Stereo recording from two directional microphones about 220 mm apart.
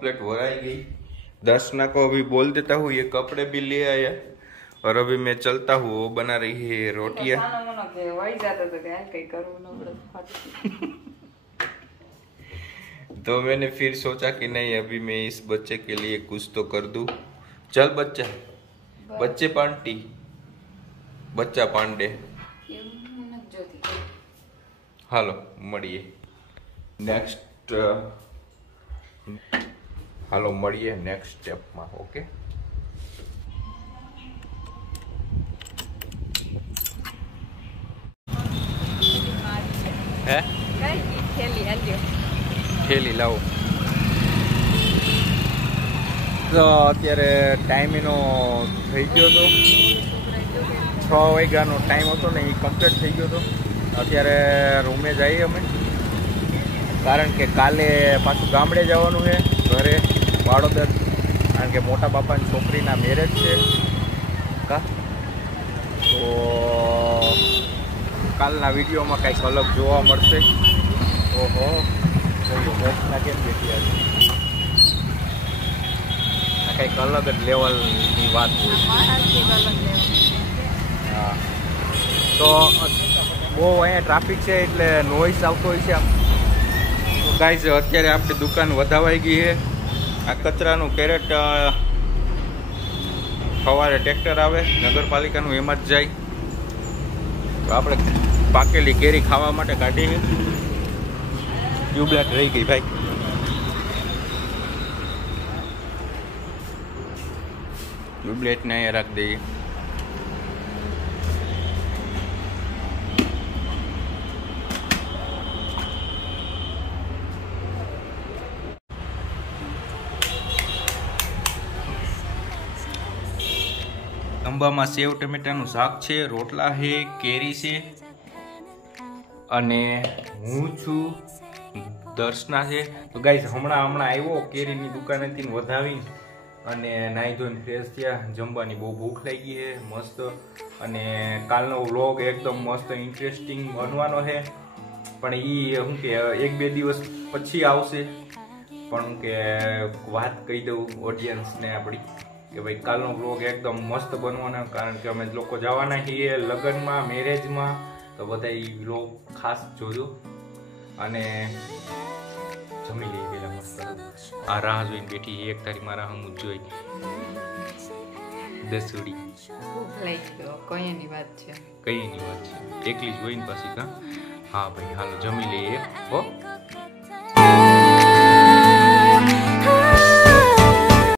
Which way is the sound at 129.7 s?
20° right (ahead or behind).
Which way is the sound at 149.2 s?
15° right (ahead or behind).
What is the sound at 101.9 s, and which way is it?
Speech, 25° right (ahead or behind).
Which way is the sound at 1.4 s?
40° left (ahead or behind).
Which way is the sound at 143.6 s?
Centre (ahead or behind).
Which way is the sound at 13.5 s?
Centre (ahead or behind).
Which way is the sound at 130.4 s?
Centre (ahead or behind).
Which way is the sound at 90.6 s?
5° right (ahead or behind).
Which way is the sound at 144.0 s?
15° right (ahead or behind).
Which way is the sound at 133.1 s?
15° right (ahead or behind).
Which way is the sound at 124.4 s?
5° right (ahead or behind).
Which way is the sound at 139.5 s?
15° right (ahead or behind).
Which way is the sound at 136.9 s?
10° right (ahead or behind).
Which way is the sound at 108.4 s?
10° right (ahead or behind).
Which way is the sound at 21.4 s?
Centre (ahead or behind).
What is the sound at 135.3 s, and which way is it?
A man's voice, 10° right (ahead or behind).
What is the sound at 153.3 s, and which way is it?
A man's voice, centre (ahead or behind).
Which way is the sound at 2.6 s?
10° left (ahead or behind).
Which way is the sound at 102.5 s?
10° right (ahead or behind).